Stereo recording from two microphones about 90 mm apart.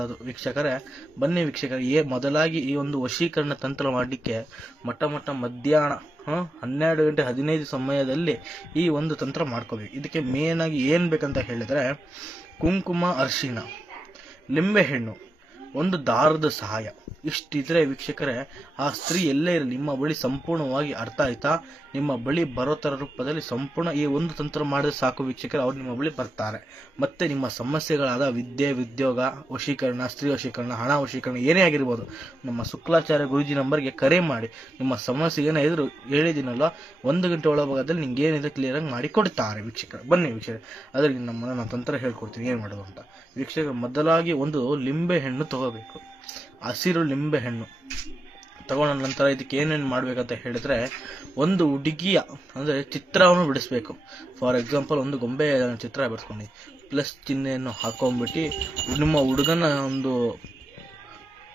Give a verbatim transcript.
ವೀಕ್ಷಕರೇ, ಬನ್ನಿ ವೀಕ್ಷಕರೇ, ಈ ಮೊದಲಾಗಿ ಈ ಒಂದು ವಶೀಕರಣ ತಂತ್ರ ಮಾಡಲಿಕ್ಕೆ ಮೊಟ್ಟ ಮೊಟ್ಟ ಮಧ್ಯಾಹ್ನ ಹಾಂ ಹನ್ನೆರಡು ಗಂಟೆ ಹದಿನೈದು ಸಮಯದಲ್ಲಿ ಈ ಒಂದು ತಂತ್ರ ಮಾಡ್ಕೋಬೇಕು. ಇದಕ್ಕೆ ಮೇನಾಗಿ ಏನು ಬೇಕಂತ ಹೇಳಿದರೆ ಕುಂಕುಮ, ಅರಿಶಿಣ, ಲಿಂಬೆಹಣ್ಣು, ಒಂದು ದಾರದ ಸಹಾಯ ಇಷ್ಟಿದ್ರೆ ವೀಕ್ಷಕರೇ, ಆ ಸ್ತ್ರೀ ಎಲ್ಲೇ ಇರಲಿ ನಿಮ್ಮ ಬಳಿ ಸಂಪೂರ್ಣವಾಗಿ ಅರ್ಥ ಆಯ್ತಾ, ನಿಮ್ಮ ಬಳಿ ಬರೋ ಥರ ರೂಪದಲ್ಲಿ ಸಂಪೂರ್ಣ ಈ ಒಂದು ತಂತ್ರ ಮಾಡಿದ್ರೆ ಸಾಕು ವೀಕ್ಷಕರೇ, ಅವ್ರು ನಿಮ್ಮ ಬಳಿ ಬರ್ತಾರೆ. ಮತ್ತೆ ನಿಮ್ಮ ಸಮಸ್ಯೆಗಳಾದ ವಿದ್ಯೆ, ಉದ್ಯೋಗ, ವಶೀಕರಣ, ಸ್ತ್ರೀ ವಶೀಕರಣ, ಹಣ ವಶೀಕರಣ ಏನೇ ಆಗಿರ್ಬೋದು, ನಮ್ಮ ಶುಕ್ಲಾಚಾರ್ಯ ಗುರುಜಿ ನಂಬರ್ಗೆ ಕರೆ ಮಾಡಿ ನಿಮ್ಮ ಸಮಸ್ಯೆ ಏನೋ ಎದುರು ಹೇಳಿದ್ದೀನಲ್ಲ ಒಂದು ಗಂಟೆ ಒಳಭಾಗದಲ್ಲಿ ನಿಮ್ಗೆ ಏನಿದೆ ಕ್ಲಿಯರಾಗಿ ಮಾಡಿ ಕೊಡ್ತಾರೆ ವೀಕ್ಷಕರೇ. ಬನ್ನಿ ವೀಕ್ಷಕರೇ, ಅದರಲ್ಲಿ ನಮ್ಮ ನಾನು ತಂತ್ರ ಹೇಳ್ಕೊಡ್ತೀನಿ ಏನು ಮಾಡೋದು ಅಂತ. ವೀಕ್ಷಕರು, ಮೊದಲಾಗಿ ಒಂದು ಲಿಂಬೆ ಹಣ್ಣು ತಗೋಬೇಕು, ಹಸಿರು ಲಿಂಬೆ ಹಣ್ಣು ತಗೊಂಡ ನಂತರ ಇದಕ್ಕೆ ಏನೇನು ಮಾಡ್ಬೇಕಂತ ಹೇಳಿದ್ರೆ, ಒಂದು ಹುಡುಗಿಯ ಅಂದರೆ ಚಿತ್ರವನ್ನು ಬಿಡಿಸ್ಬೇಕು. ಫಾರ್ ಎಕ್ಸಾಂಪಲ್ ಒಂದು ಗೊಂಬೆ ಚಿತ್ರ ಬಿಡಿಸ್ಕೊಂಡು ಪ್ಲಸ್ ಚಿಹ್ನೆಯನ್ನು ಹಾಕೊಂಡ್ಬಿಟ್ಟು ನಿಮ್ಮ ಹುಡುಗನ ಒಂದು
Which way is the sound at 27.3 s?
5° right (ahead or behind).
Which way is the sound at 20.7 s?
Centre (ahead or behind).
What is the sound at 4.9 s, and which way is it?
Speech, 15° left (ahead or behind).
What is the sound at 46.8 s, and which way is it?
A man's voice, 5° right (ahead or behind).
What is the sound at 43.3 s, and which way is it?
Speech, 15° left (ahead or behind).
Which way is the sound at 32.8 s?
15° left (ahead or behind).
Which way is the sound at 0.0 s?
5° right (ahead or behind).